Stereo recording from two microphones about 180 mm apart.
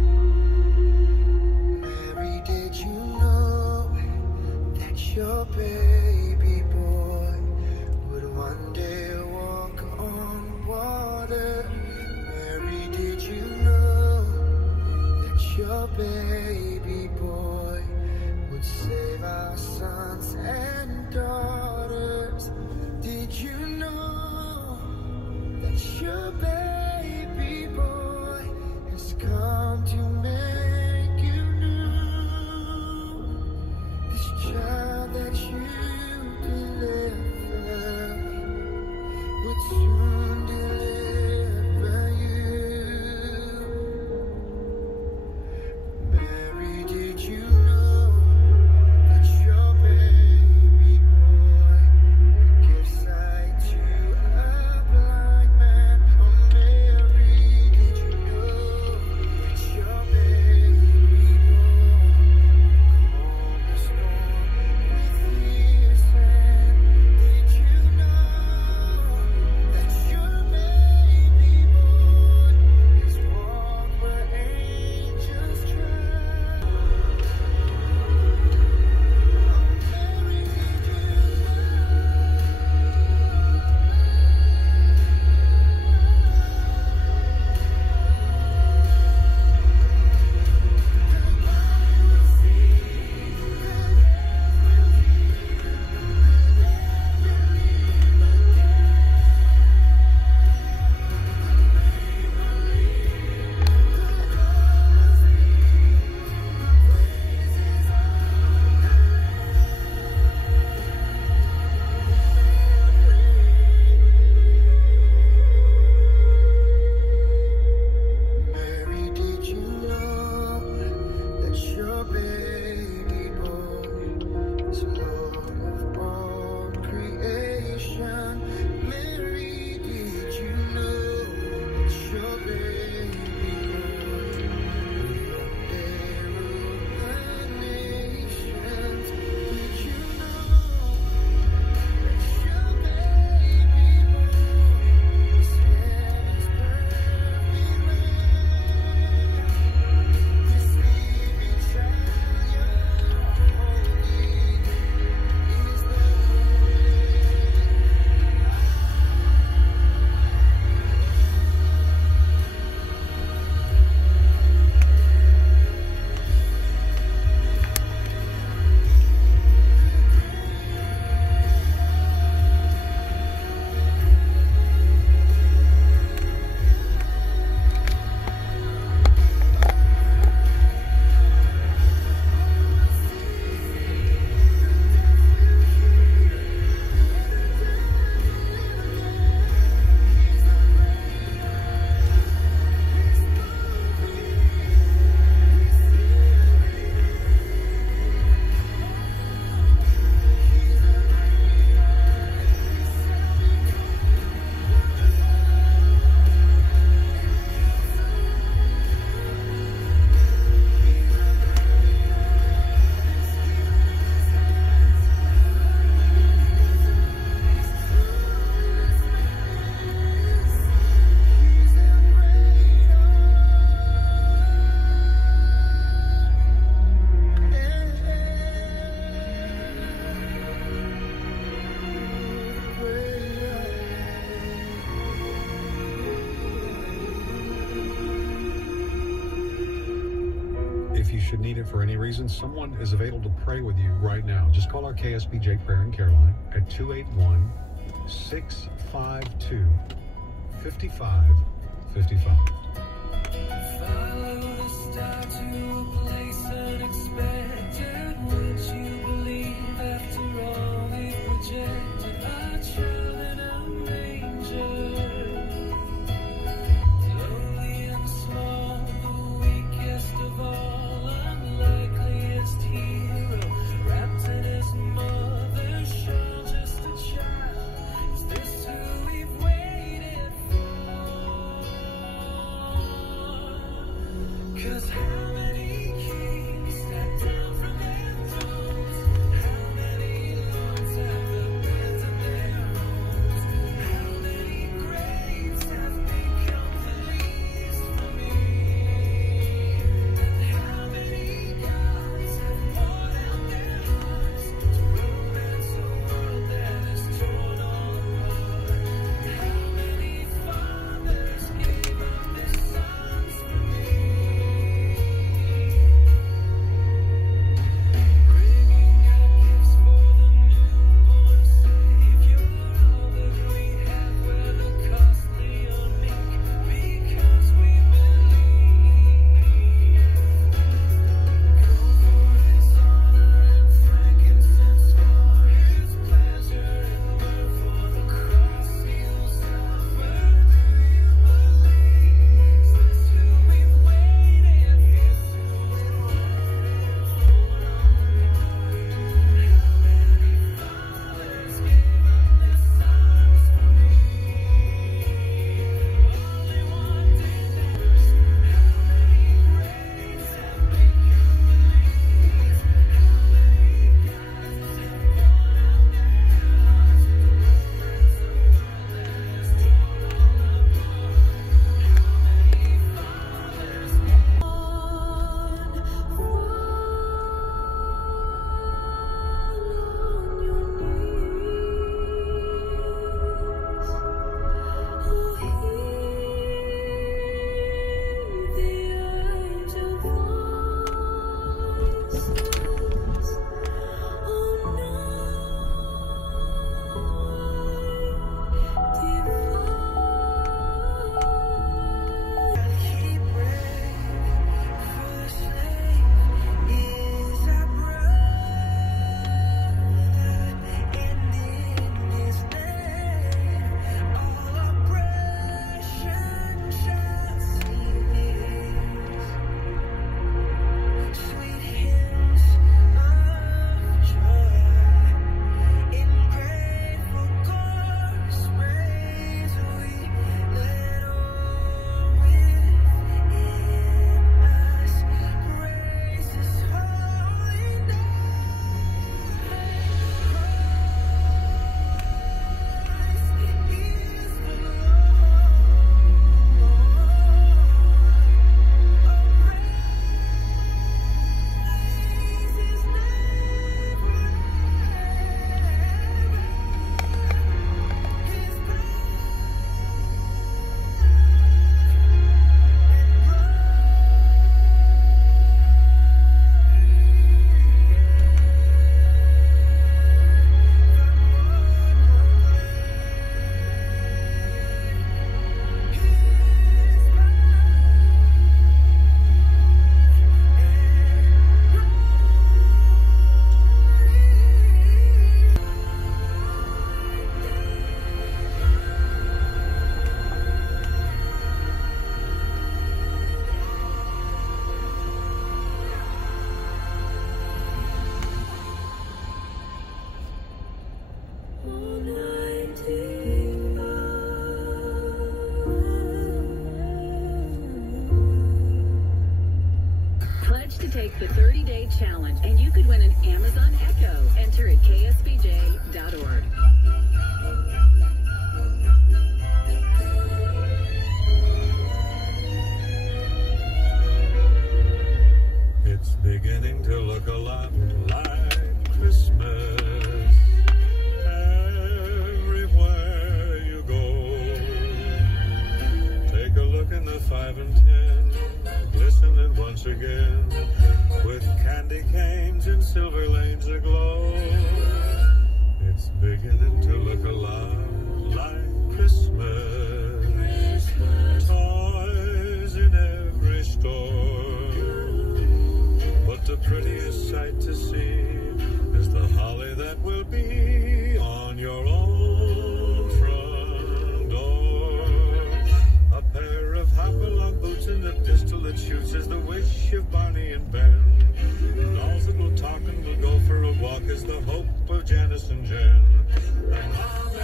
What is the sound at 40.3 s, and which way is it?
Music, 30° right (ahead or behind).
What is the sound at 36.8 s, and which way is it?
Music, 30° right (ahead or behind).